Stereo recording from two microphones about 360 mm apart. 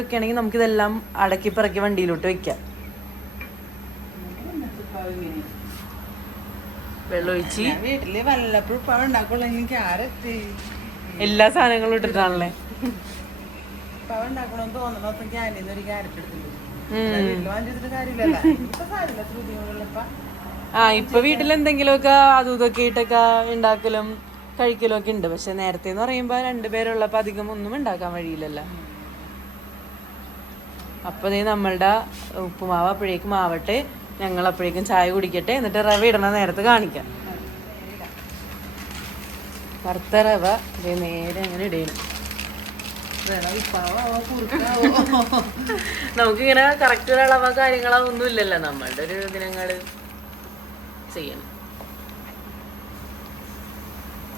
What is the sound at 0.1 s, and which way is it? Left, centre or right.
A woman's voice, centre.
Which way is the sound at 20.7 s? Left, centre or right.
Centre.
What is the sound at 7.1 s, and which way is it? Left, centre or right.
A woman's voice, centre.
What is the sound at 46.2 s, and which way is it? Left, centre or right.
Speech, centre.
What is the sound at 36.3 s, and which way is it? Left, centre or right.
Speech, centre.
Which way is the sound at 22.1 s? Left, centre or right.
Centre.